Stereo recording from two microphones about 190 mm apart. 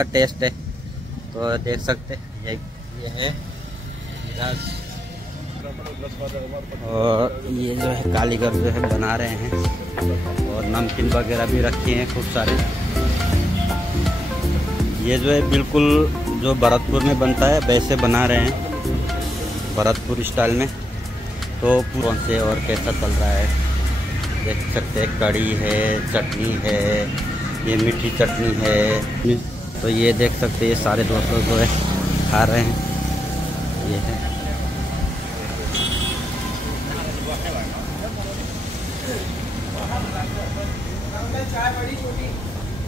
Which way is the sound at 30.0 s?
5° right (ahead or behind).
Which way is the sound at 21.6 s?
5° right (ahead or behind).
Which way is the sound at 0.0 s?
20° right (ahead or behind).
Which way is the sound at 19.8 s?
15° right (ahead or behind).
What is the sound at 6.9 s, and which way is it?
Speech, 25° right (ahead or behind).